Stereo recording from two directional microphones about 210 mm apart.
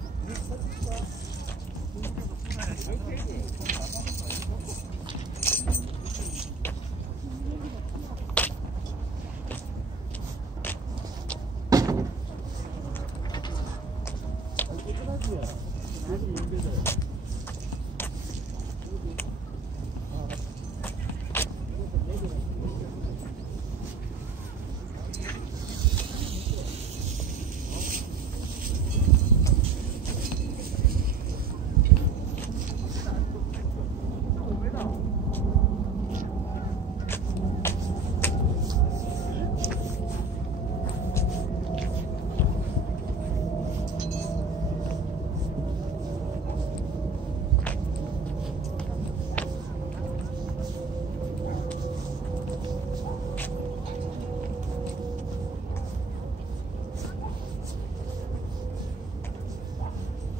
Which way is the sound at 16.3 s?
10° left (ahead or behind).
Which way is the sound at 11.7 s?
15° right (ahead or behind).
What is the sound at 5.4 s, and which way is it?
Keys jangling, 10° left (ahead or behind).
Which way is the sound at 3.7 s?
40° right (ahead or behind).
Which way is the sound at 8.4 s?
5° left (ahead or behind).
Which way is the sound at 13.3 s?
20° left (ahead or behind).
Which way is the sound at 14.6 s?
10° left (ahead or behind).